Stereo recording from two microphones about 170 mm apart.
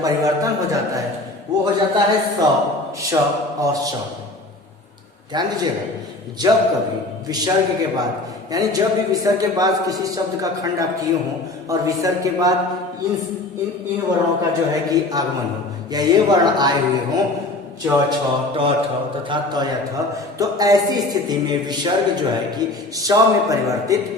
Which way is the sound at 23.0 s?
20° right (ahead or behind).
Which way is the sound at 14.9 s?
20° right (ahead or behind).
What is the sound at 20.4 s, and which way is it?
Speech, 20° right (ahead or behind).